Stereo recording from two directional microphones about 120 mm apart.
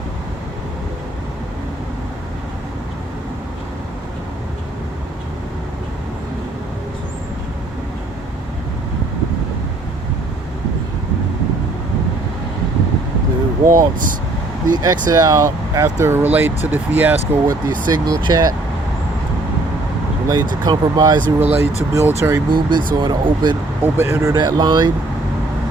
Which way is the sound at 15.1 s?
30° right (ahead or behind).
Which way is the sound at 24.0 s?
20° right (ahead or behind).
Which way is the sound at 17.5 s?
35° right (ahead or behind).